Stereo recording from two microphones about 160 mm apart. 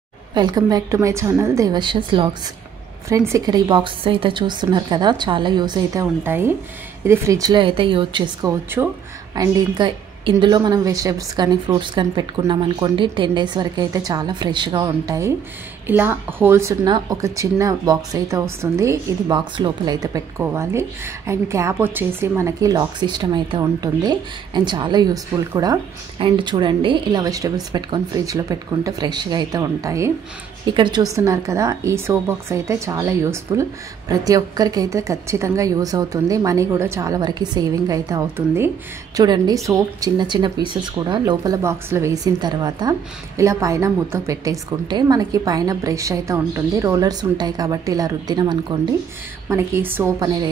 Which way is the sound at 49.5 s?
15° right (ahead or behind).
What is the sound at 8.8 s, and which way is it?
A woman's voice, 15° right (ahead or behind).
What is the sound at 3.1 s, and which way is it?
A woman's voice, 20° right (ahead or behind).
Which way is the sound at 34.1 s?
20° right (ahead or behind).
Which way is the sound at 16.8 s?
25° right (ahead or behind).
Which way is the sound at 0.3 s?
25° right (ahead or behind).